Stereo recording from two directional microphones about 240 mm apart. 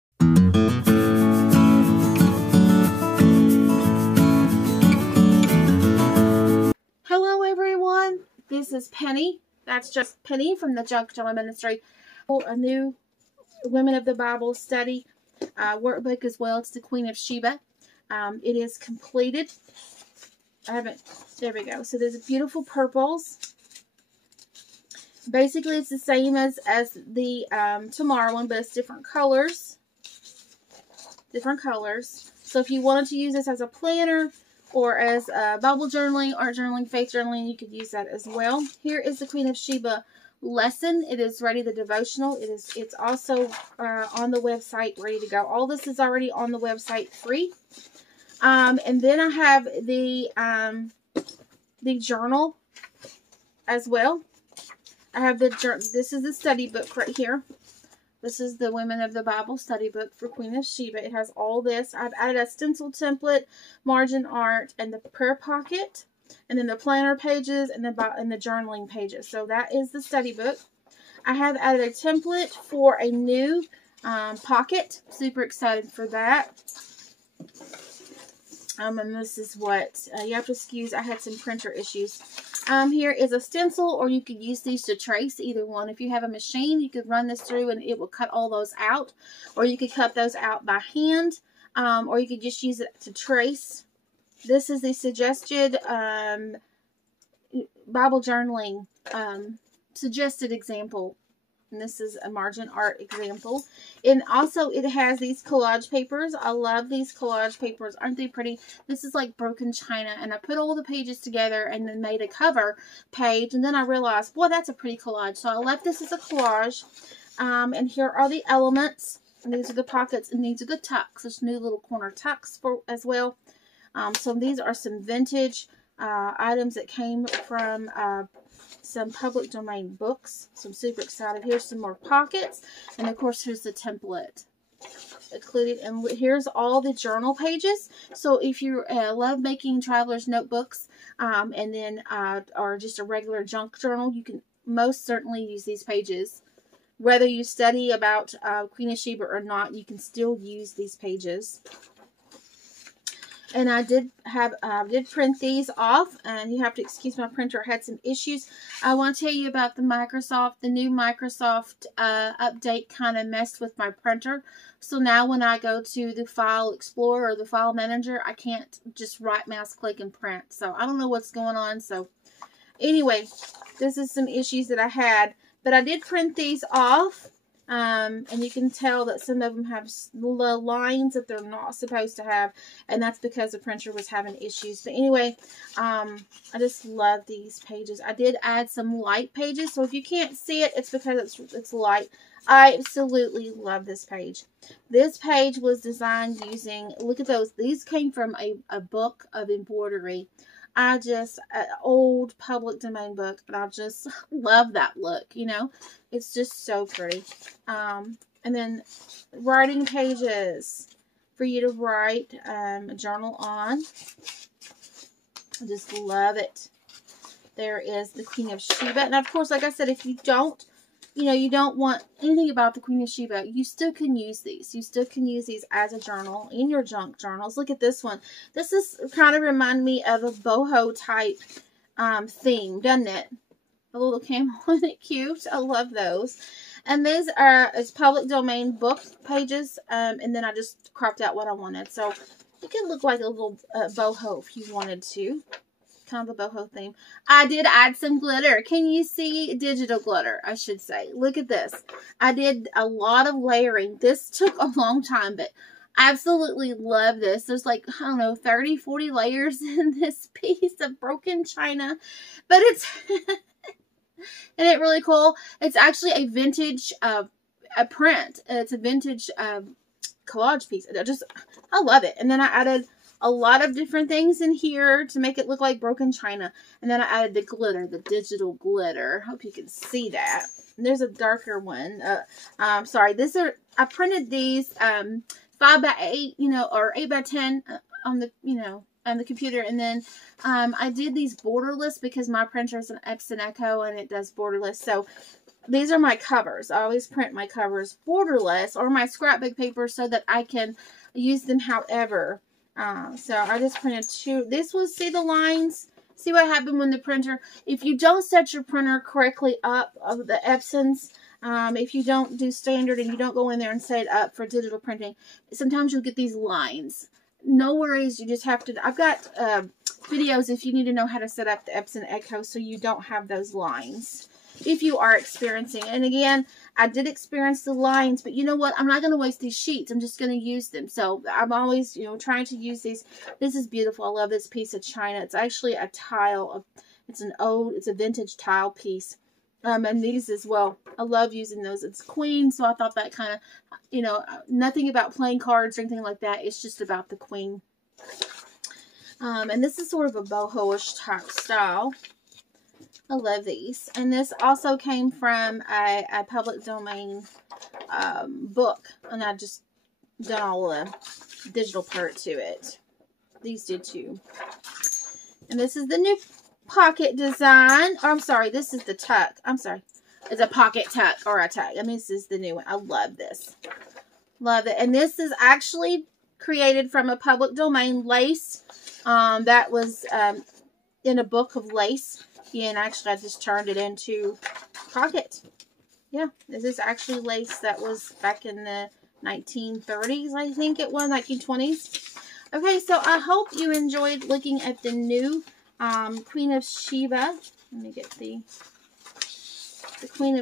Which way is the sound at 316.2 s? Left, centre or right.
Centre.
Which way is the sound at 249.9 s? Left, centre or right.
Centre.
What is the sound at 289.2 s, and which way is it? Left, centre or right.
A woman's voice, centre.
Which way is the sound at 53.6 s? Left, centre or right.
Centre.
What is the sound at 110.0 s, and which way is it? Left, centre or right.
Speech, left.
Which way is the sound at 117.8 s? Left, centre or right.
Centre.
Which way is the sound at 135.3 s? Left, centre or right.
Centre.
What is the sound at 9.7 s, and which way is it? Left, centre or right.
Speech, centre.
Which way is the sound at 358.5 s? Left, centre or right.
Centre.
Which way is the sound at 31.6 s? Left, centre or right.
Centre.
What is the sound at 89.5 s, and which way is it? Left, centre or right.
Speech, centre.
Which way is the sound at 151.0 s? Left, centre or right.
Centre.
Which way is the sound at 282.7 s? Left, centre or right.
Centre.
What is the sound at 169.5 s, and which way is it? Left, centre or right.
Speech, centre.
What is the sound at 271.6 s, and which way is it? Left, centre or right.
A woman's voice, centre.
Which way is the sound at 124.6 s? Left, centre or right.
Centre.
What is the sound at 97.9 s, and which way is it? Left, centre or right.
Speech, centre.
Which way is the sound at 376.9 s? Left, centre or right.
Centre.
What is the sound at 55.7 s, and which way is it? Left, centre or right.
Speech, centre.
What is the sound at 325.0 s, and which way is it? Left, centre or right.
Speech, centre.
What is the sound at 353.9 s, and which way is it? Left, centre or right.
A woman's voice, centre.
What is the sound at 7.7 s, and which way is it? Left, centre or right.
Child singing, centre.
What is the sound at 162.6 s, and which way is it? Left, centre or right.
Speech, centre.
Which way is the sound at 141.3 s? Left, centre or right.
Centre.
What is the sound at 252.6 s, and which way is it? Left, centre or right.
A woman's voice, centre.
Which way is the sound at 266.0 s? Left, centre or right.
Centre.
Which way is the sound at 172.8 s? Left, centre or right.
Centre.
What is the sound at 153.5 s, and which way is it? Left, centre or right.
Speech, centre.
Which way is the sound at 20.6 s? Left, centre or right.
Centre.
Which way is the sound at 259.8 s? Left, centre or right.
Centre.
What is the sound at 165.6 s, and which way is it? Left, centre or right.
Speech, centre.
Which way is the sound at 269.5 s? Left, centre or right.
Centre.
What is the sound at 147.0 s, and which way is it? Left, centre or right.
Speech, centre.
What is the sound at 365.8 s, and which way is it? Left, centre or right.
A woman's voice, centre.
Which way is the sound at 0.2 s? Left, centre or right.
Centre.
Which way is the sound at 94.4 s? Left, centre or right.
Centre.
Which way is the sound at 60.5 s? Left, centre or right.
Centre.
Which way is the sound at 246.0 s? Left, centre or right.
Centre.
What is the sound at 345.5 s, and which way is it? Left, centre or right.
A woman's voice, centre.